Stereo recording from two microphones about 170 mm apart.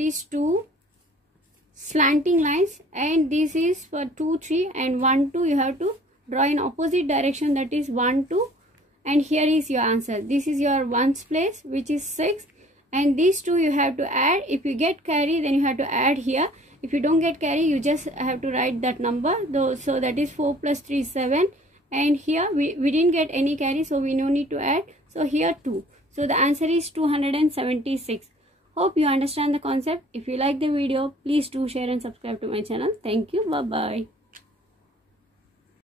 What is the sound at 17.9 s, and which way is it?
A woman's voice, 45° right (ahead or behind).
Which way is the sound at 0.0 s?
50° right (ahead or behind).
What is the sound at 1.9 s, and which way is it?
A woman's voice, 45° right (ahead or behind).